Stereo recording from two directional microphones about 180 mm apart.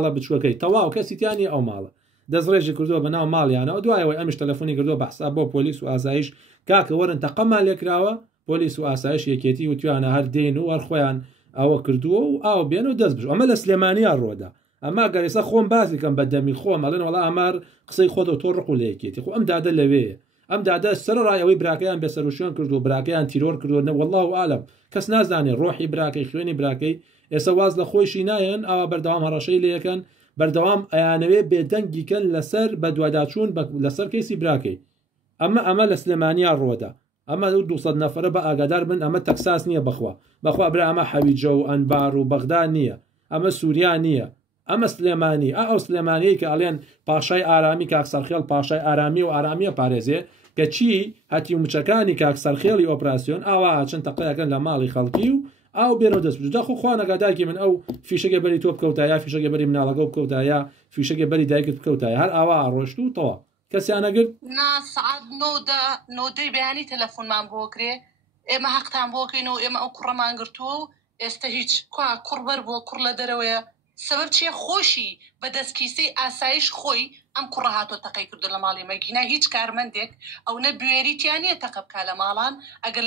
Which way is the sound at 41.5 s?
40° right (ahead or behind).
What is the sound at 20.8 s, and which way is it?
Speech, 45° right (ahead or behind).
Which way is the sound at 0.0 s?
40° right (ahead or behind).